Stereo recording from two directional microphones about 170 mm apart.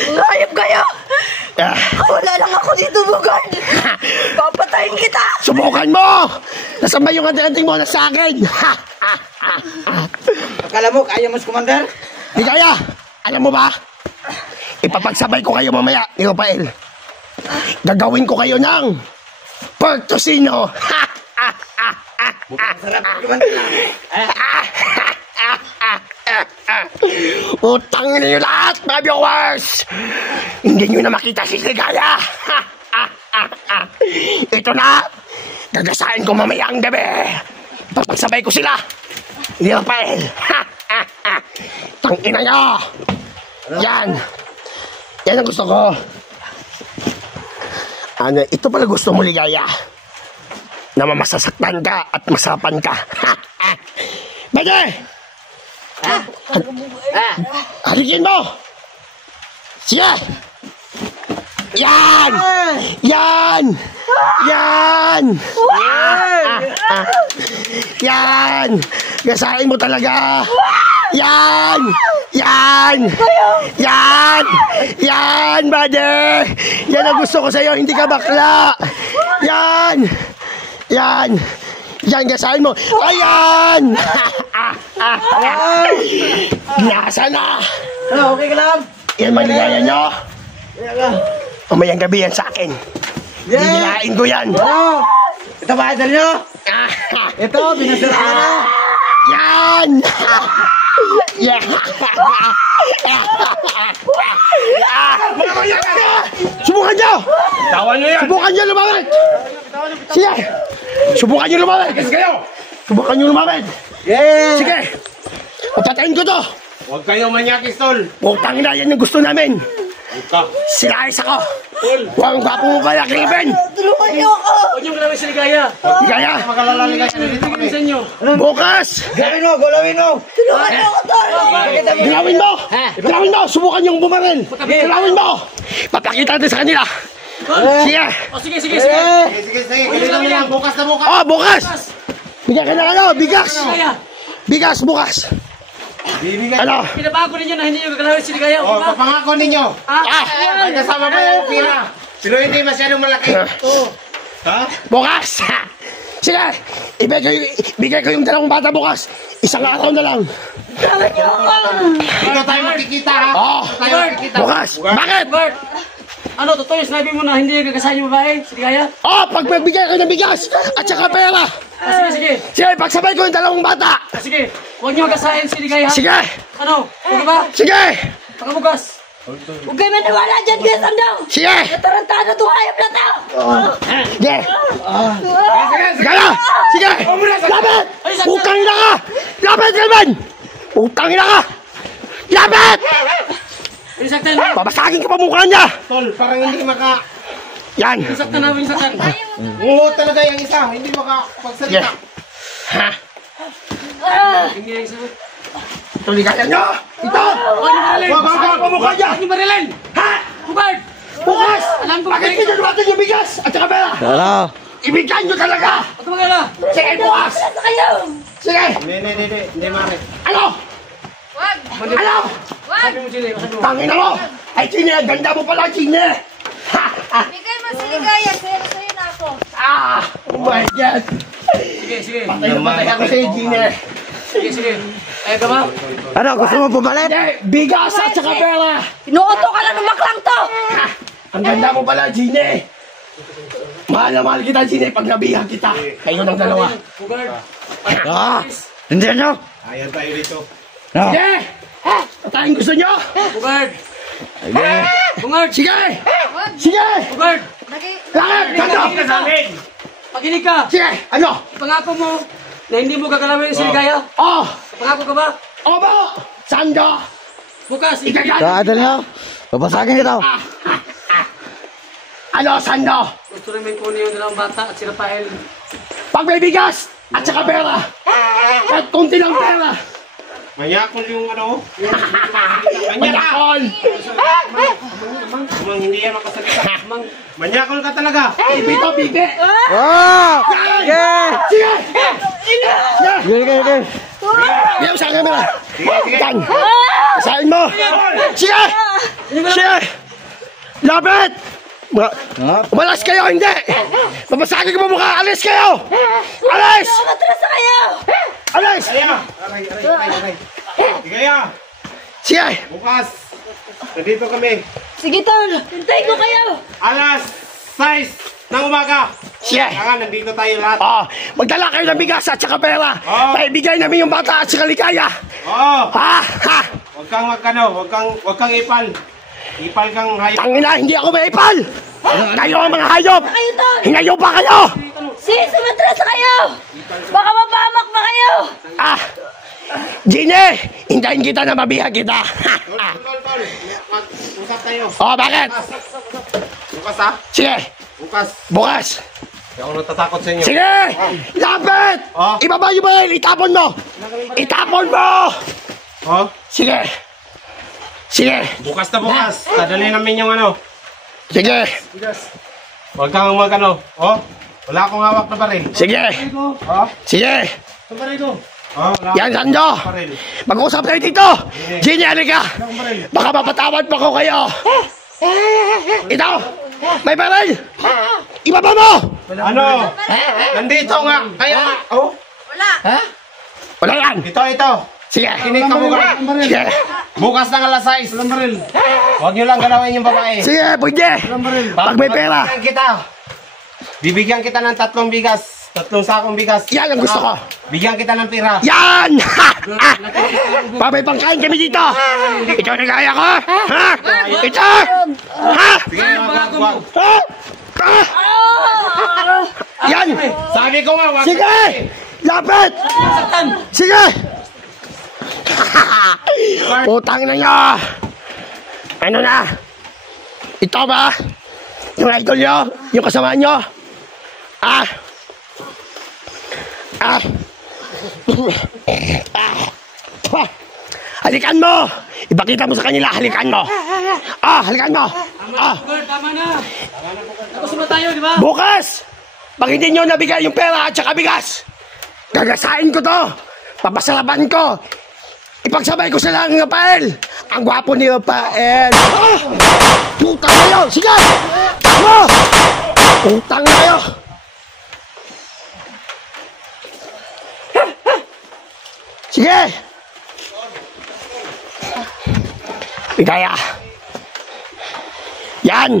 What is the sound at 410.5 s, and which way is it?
A man's voice, 90° right.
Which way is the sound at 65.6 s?
5° right (ahead or behind).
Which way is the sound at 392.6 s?
10° right (ahead or behind).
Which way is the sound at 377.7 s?
45° left (ahead or behind).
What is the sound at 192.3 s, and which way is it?
Speech, 10° right (ahead or behind).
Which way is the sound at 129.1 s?
50° left (ahead or behind).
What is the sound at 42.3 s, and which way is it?
Speech, 25° left (ahead or behind).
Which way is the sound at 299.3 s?
Centre (ahead or behind).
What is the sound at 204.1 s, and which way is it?
A man's voice, 25° left (ahead or behind).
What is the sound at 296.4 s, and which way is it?
Speech, centre (ahead or behind).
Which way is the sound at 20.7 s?
5° left (ahead or behind).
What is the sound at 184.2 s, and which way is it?
A man's voice, 15° left (ahead or behind).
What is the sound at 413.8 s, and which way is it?
Speech, 20° left (ahead or behind).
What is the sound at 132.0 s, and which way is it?
A man's voice, 25° left (ahead or behind).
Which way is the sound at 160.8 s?
80° left.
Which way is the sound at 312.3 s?
5° left (ahead or behind).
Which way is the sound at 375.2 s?
65° left (ahead or behind).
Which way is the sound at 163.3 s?
25° left (ahead or behind).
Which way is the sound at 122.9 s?
5° left (ahead or behind).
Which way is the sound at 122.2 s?
25° left (ahead or behind).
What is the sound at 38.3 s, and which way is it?
Speech, 5° right (ahead or behind).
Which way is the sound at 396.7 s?
20° left (ahead or behind).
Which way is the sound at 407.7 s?
55° left (ahead or behind).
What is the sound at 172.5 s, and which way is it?
A woman's voice, 10° left (ahead or behind).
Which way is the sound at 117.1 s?
35° right (ahead or behind).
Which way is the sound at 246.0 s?
30° right (ahead or behind).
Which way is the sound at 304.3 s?
10° left (ahead or behind).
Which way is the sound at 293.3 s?
35° left (ahead or behind).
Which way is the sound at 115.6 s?
25° left (ahead or behind).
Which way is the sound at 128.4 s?
10° left (ahead or behind).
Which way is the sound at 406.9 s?
40° left (ahead or behind).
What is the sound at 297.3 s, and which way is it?
Speech, 15° left (ahead or behind).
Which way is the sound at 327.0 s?
10° right (ahead or behind).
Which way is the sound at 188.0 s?
10° left (ahead or behind).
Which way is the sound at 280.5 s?
85° right.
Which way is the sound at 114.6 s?
15° left (ahead or behind).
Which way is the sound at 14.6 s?
15° left (ahead or behind).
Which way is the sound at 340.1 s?
5° left (ahead or behind).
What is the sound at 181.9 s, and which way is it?
A woman's voice, 70° left (ahead or behind).